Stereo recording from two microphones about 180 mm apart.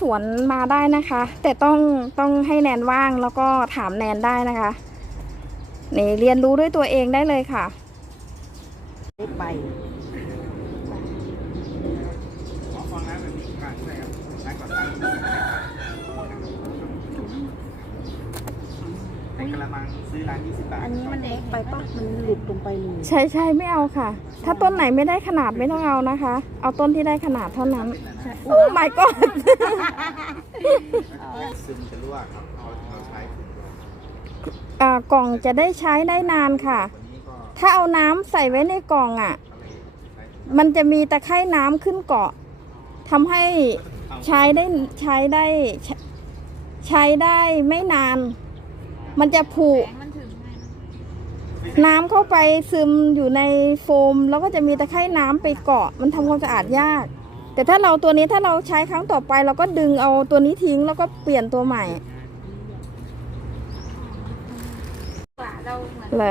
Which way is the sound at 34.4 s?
20° right (ahead or behind).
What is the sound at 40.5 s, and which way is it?
Speech, 15° right (ahead or behind).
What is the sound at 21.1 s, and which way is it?
Speech, 15° left (ahead or behind).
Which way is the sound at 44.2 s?
25° right (ahead or behind).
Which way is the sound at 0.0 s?
5° right (ahead or behind).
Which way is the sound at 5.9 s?
Centre (ahead or behind).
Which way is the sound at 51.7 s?
20° right (ahead or behind).